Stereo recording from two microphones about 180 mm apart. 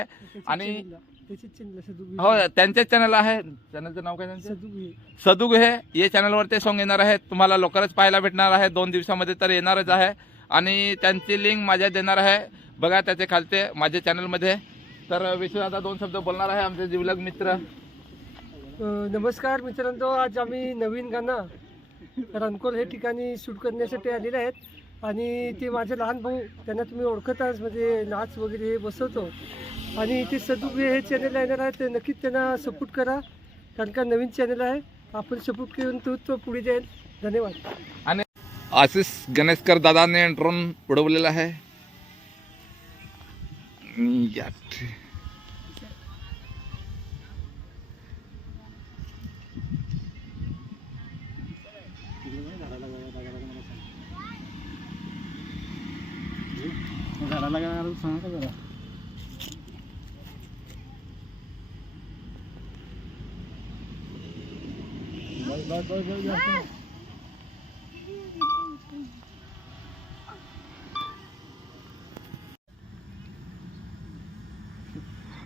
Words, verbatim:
आणि हो त्यांचेच चॅनल आहे, चॅनलचं नाव काय त्यांचं सदुग हे या चॅनलवर ते सॉन्ग येणार आहे, तुम्हाला लवकरच पाहायला भेटणार आहे, दोन दिवसामध्ये तर येणारच आहे. आणि त्यांची लिंक माझ्या देणार आहे, बघा त्याचे खालते माझ्या चॅनलमध्ये. तर विश्व आता दोन शब्द बोलणार आहे आमचे जिवलग मित्र. नमस्कार मित्रांनो, आज आम्ही नवीन गाणं रणकोर हे ठिकाणी शूट करण्यासाठी आलेले आहेत. आणि ते माझे लहान भाऊ, त्यांना तुम्ही ओळखताच, म्हणजे नाच वगैरे हे बसवतो. आणि ते सदुग हे चॅनल येणार आहे, ते नक्कीच त्यांना सपोर्ट करा, कारण का नवीन चॅनल आहे, आपण सपोर्ट करून तो तो पुढे जाईल. धन्यवाद. आणि आशिष गणेशकर दादाने ड्रोन उडवलेला आहे. झाडाला काय सांगा जरा.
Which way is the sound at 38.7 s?
Centre (ahead or behind).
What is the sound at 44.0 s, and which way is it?
Speech, 5° right (ahead or behind).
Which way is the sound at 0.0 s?
10° left (ahead or behind).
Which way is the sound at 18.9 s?
5° left (ahead or behind).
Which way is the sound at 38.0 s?
15° left (ahead or behind).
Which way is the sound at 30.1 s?
Centre (ahead or behind).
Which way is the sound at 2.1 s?
10° left (ahead or behind).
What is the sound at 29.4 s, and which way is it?
Speech, 30° right (ahead or behind).